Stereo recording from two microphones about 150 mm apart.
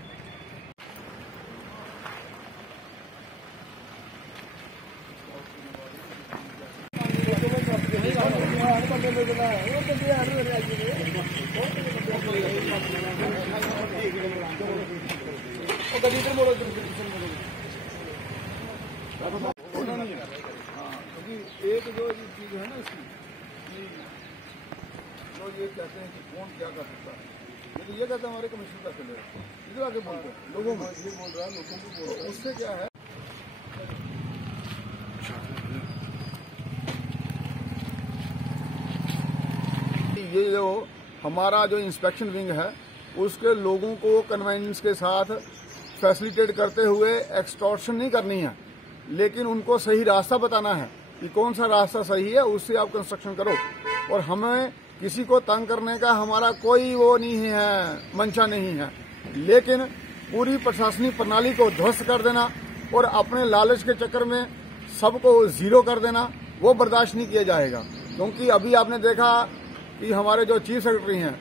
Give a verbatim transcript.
एक जो चीज है ना इसकी, लोग ये कहते हैं कि कौन क्या कर सकता है, लेकिन ये कहते हैं हमारे कमीशन का चलेगा, इधर आके बोलते हैं लोगों में, ये बोल रहा है लोगों को बोल रहा है, उससे क्या है ये जो हमारा जो इंस्पेक्शन विंग है उसके लोगों को कन्वेंस के साथ फैसिलिटेट करते हुए एक्सटॉर्शन नहीं करनी है, लेकिन उनको सही रास्ता बताना है कि कौन सा रास्ता सही है, उससे आप कंस्ट्रक्शन करो। और हमें किसी को तंग करने का हमारा कोई वो नहीं है, मंशा नहीं है, लेकिन पूरी प्रशासनिक प्रणाली को ध्वस्त कर देना और अपने लालच के चक्कर में सबको जीरो कर देना, वो बर्दाश्त नहीं किया जाएगा। क्योंकि अभी आपने देखा कि हमारे जो चीफ सेक्रेटरी हैं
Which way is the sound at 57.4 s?
45° left (ahead or behind).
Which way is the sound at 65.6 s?
40° left (ahead or behind).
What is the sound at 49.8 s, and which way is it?
A man's voice, 45° left (ahead or behind).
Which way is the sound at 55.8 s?
40° left (ahead or behind).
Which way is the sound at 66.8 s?
30° left (ahead or behind).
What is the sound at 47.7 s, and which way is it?
Speech, 40° left (ahead or behind).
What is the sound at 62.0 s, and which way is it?
A man's voice, 40° left (ahead or behind).